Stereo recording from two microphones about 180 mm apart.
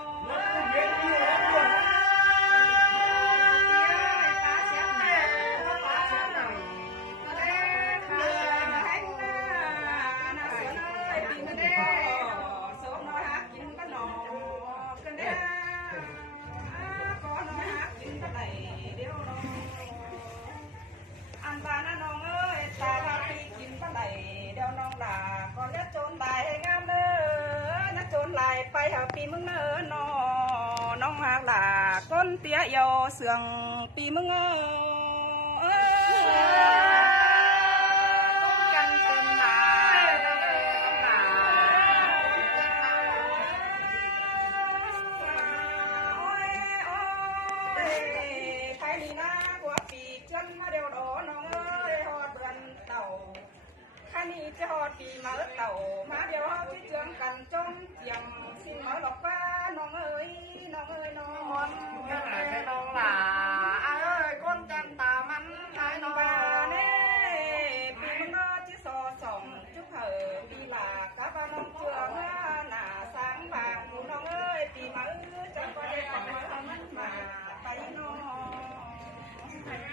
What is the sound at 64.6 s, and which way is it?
Music, 5° right (ahead or behind).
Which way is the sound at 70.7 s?
25° right (ahead or behind).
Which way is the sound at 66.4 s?
20° right (ahead or behind).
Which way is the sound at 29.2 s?
Centre (ahead or behind).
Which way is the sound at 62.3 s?
10° right (ahead or behind).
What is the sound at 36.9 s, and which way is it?
Music, 15° right (ahead or behind).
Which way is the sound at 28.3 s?
15° right (ahead or behind).